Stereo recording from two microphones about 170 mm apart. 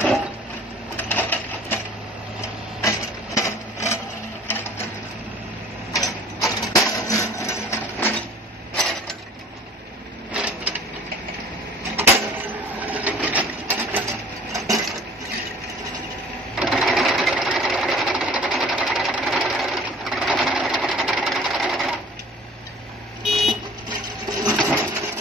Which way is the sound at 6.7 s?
20° left (ahead or behind).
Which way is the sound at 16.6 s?
Centre (ahead or behind).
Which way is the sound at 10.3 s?
5° right (ahead or behind).